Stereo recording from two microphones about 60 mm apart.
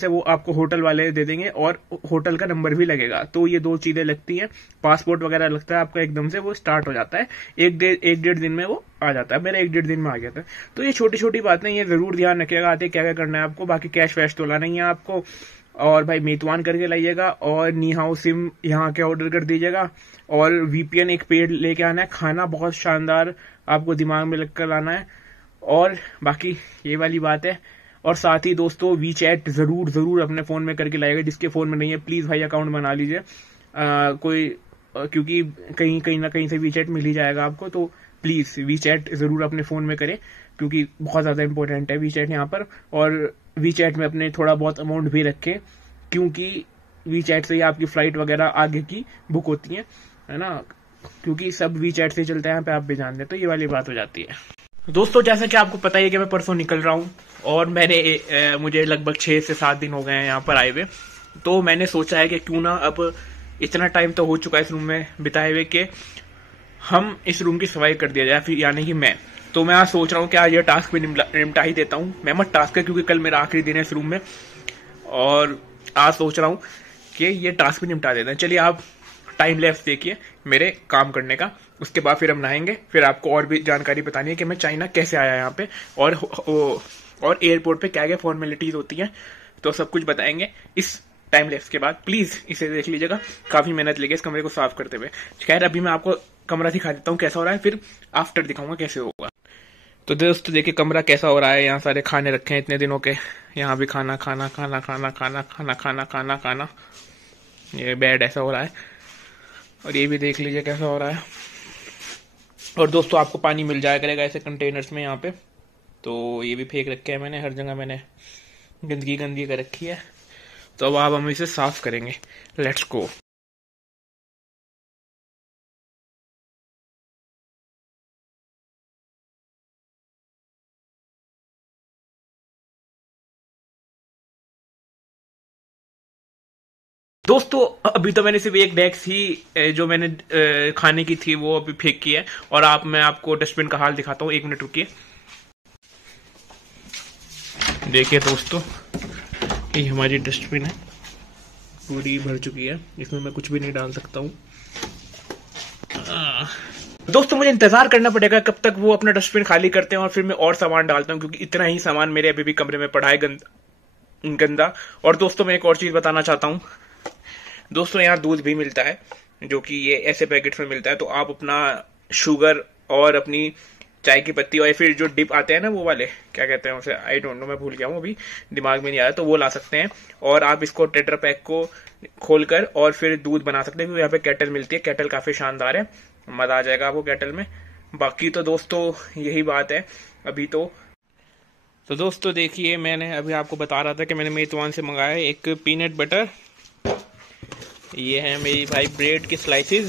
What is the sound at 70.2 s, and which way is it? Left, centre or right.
Speech, left.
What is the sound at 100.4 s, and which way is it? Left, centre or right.
A man's voice, left.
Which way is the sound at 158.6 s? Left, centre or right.
Left.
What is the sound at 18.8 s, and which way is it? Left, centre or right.
Speech, left.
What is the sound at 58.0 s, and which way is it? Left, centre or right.
Speech, left.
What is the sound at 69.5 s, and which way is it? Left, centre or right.
Speech, left.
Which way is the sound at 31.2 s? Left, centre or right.
Left.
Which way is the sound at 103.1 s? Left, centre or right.
Left.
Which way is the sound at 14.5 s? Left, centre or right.
Left.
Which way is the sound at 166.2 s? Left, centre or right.
Left.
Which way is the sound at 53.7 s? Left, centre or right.
Left.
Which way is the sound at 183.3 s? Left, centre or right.
Left.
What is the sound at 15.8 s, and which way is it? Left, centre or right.
Speech, left.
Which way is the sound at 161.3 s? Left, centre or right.
Left.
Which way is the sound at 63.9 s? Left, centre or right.
Left.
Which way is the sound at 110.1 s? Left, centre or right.
Left.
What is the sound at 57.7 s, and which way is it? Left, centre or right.
Speech, left.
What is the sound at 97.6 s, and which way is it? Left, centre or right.
Speech, left.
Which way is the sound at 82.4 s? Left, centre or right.
Left.